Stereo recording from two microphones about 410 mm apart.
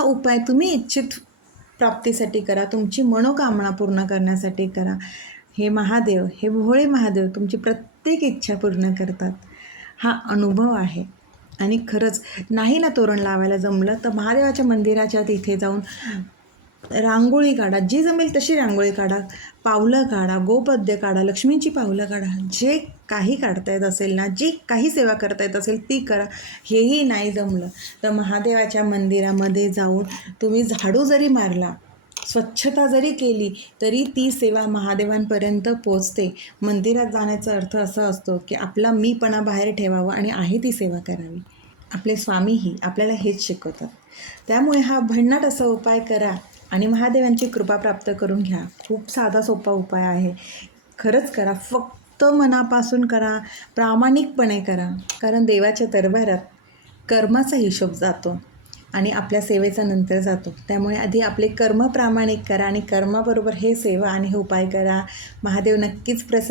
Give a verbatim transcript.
उपाय तुम्ही इच्छित प्राप्तीसाठी करा, तुमची मनोकामना पूर्ण करण्यासाठी करा. हे महादेव, हे भोळे महादेव तुमची प्रत्येक इच्छा पूर्ण करतात. हा अनुभव आहे. आणि खरंच नाही ना तोरण लावायला जमलं तर महादेवाच्या मंदिराच्या तिथे जाऊन रांगोळी काढा, जी जमेल तशी रांगोळी काढा, पावलं काढा, गोपद्य काढा, लक्ष्मींची पावलं काढा, जे काही काढता येत असेल ना, जी काही सेवा करता येत असेल ती करा. हेही नाही जमलं तर महादेवाच्या मंदिरामध्ये जाऊन तुम्ही झाडू जरी मारला, स्वच्छता जरी केली तरी ती सेवा महादेवांपर्यंत पोचते. मंदिरात जाण्याचा अर्थ असा असतो की आपला मीपणा बाहेर ठेवावा आणि आहे ती सेवा करावी. आपले स्वामीही आपल्याला हेच शिकवतात. त्यामुळे हा भन्नाट असा उपाय करा आणि महादेवांची कृपा प्राप्त करून घ्या. खूप साधा सोपा उपाय आहे. खरंच करा, फक्त मनापासून करा, प्रामाणिकपणे करा. कारण देवाच्या दरबारात कर्माचा हिशोब जातो आणि आपल्या सेवेचा नंतर जातो. त्यामुळे आधी आपले कर्म प्रामाणिक करा आणि कर्माबरोबर हे सेवा आणि हे उपाय करा. महादेव नक्कीच प्रसन्न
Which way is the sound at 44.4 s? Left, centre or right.
Right.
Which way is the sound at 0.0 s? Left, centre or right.
Right.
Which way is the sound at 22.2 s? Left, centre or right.
Right.